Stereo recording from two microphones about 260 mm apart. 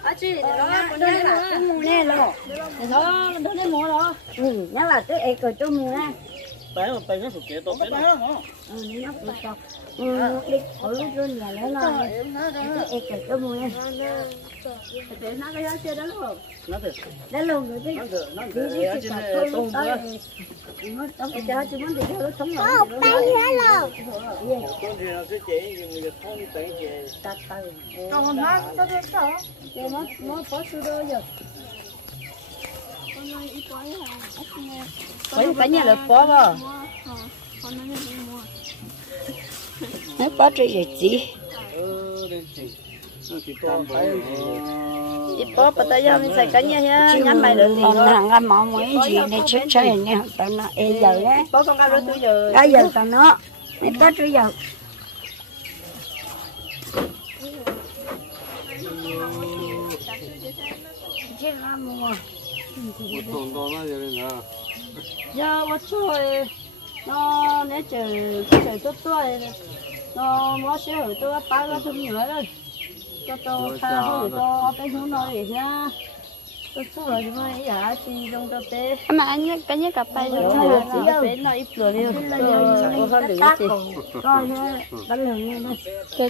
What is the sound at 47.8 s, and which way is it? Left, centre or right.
Speech, right.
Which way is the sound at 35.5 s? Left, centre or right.
Left.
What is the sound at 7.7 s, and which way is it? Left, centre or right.
A woman's voice, left.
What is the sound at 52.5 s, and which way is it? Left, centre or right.
Speech, right.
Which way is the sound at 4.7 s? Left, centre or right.
Centre.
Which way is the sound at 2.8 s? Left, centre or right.
Left.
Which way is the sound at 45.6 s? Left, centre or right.
Left.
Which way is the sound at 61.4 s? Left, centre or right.
Left.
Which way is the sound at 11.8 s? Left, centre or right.
Left.